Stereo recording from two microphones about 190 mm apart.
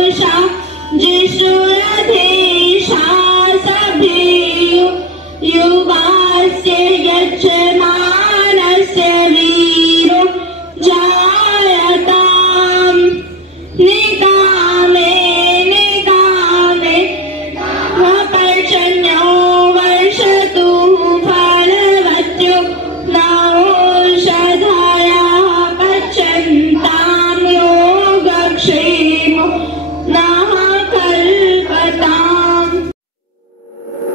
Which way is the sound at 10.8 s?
35° right (ahead or behind).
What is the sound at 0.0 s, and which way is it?
Music, 35° right (ahead or behind).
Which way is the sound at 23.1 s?
35° right (ahead or behind).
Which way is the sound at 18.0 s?
35° right (ahead or behind).